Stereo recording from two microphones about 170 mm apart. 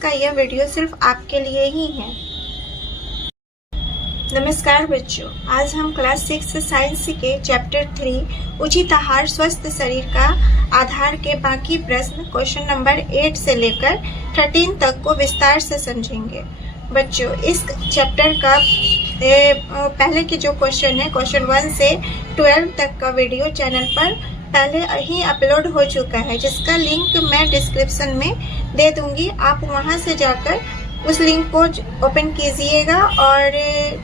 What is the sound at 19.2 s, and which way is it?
A woman's voice, 10° left (ahead or behind).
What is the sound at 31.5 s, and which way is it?
A woman's voice, 15° left (ahead or behind).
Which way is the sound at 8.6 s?
20° left (ahead or behind).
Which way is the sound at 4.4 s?
15° left (ahead or behind).